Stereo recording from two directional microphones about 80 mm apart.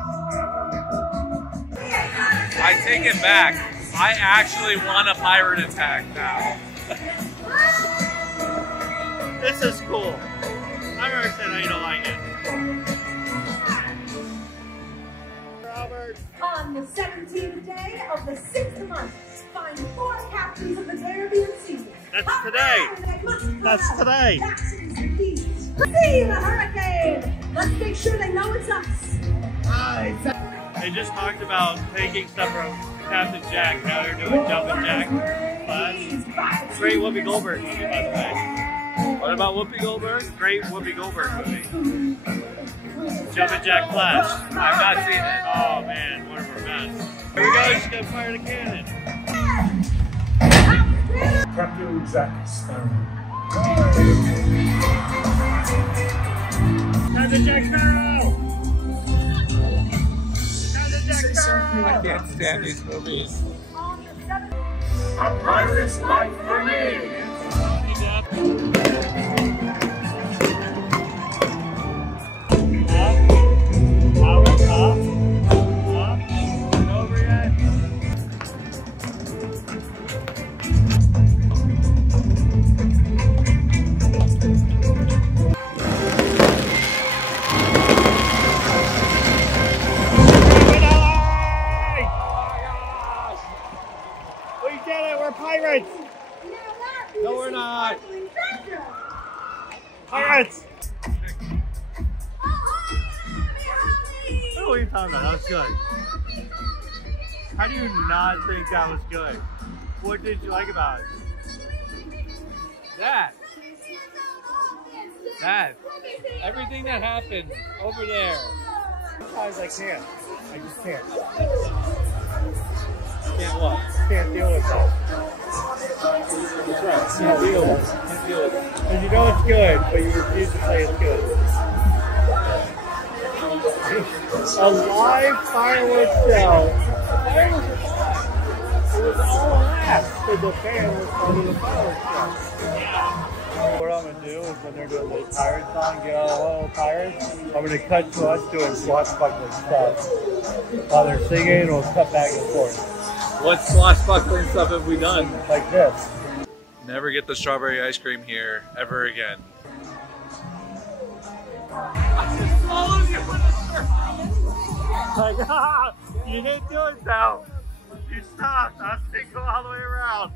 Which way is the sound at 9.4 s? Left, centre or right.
Centre.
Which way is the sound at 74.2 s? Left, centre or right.
Centre.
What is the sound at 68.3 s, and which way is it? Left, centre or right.
Music, right.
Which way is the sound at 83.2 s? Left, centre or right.
Right.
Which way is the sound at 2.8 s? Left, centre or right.
Centre.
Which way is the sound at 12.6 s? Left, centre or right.
Left.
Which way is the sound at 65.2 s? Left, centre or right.
Centre.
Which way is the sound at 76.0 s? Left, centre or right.
Centre.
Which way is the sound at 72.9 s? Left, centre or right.
Centre.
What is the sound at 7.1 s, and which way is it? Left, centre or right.
Music, left.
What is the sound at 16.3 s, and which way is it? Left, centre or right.
Music, right.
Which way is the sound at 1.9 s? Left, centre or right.
Left.